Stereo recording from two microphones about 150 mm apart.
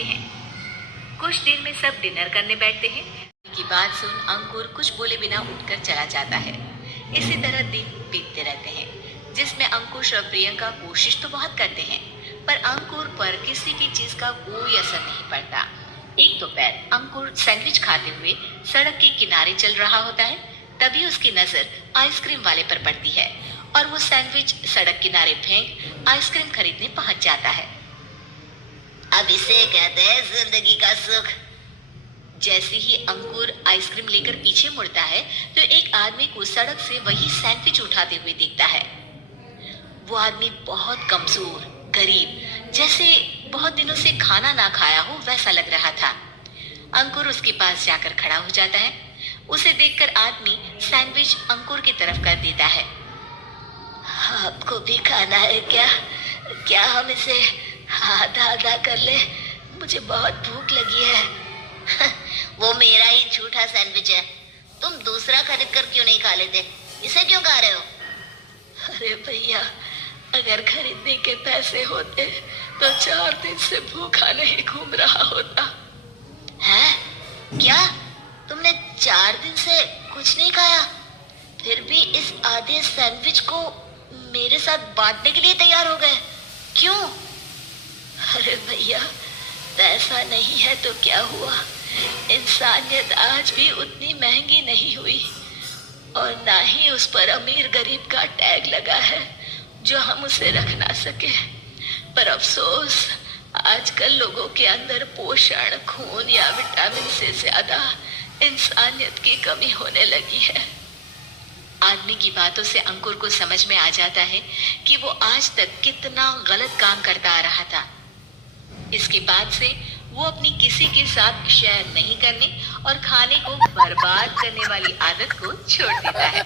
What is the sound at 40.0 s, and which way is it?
Speech, 20° right (ahead or behind).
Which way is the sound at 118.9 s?
20° right (ahead or behind).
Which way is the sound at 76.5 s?
20° right (ahead or behind).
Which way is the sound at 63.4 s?
20° right (ahead or behind).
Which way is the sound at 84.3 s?
20° right (ahead or behind).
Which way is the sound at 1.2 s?
5° left (ahead or behind).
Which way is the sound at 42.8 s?
20° right (ahead or behind).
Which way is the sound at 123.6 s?
Centre (ahead or behind).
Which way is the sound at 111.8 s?
25° right (ahead or behind).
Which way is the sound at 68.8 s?
25° right (ahead or behind).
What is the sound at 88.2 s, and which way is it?
A woman's voice, 25° right (ahead or behind).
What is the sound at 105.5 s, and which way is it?
A woman's voice, 20° right (ahead or behind).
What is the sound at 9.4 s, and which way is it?
A woman's voice, 10° right (ahead or behind).